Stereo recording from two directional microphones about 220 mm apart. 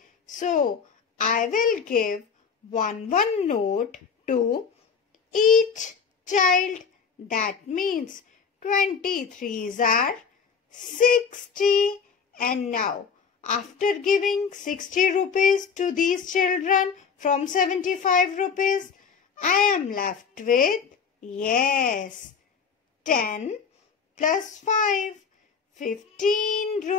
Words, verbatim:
So, I will give one one note to each child. That means twenty-threes are sixty. And now, after giving sixty rupees to these children from seventy-five rupees, I am left with, yes, ten plus five, fifteen rupees.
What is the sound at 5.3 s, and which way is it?
A child's voice, 35° left (ahead or behind).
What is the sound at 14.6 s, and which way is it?
Child singing, 35° left (ahead or behind).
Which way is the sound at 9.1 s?
40° left (ahead or behind).